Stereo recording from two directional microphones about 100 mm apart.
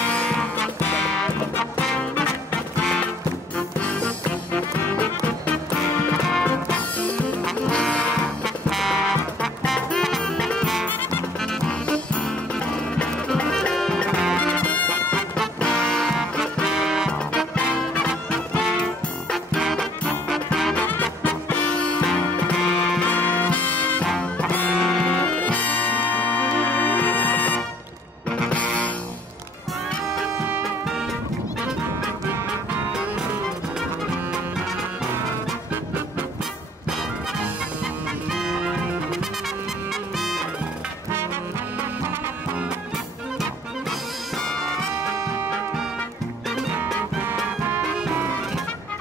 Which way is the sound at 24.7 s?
5° left (ahead or behind).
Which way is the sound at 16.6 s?
5° right (ahead or behind).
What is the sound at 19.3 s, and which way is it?
Music, centre (ahead or behind).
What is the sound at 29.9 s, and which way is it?
Music, centre (ahead or behind).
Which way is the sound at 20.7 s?
15° left (ahead or behind).